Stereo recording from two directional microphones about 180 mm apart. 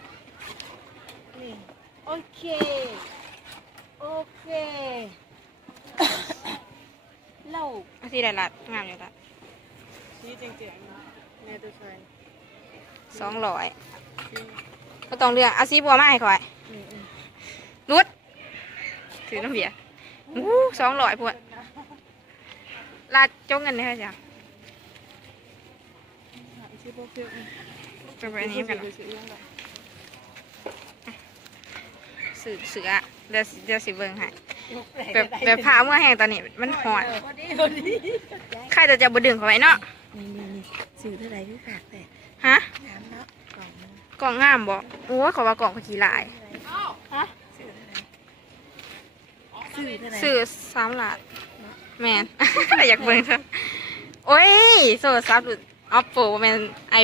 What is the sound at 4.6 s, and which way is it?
Speech, 25° right (ahead or behind).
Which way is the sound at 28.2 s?
5° left (ahead or behind).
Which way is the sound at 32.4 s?
Centre (ahead or behind).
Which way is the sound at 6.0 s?
20° right (ahead or behind).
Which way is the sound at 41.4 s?
50° right (ahead or behind).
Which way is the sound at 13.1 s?
15° left (ahead or behind).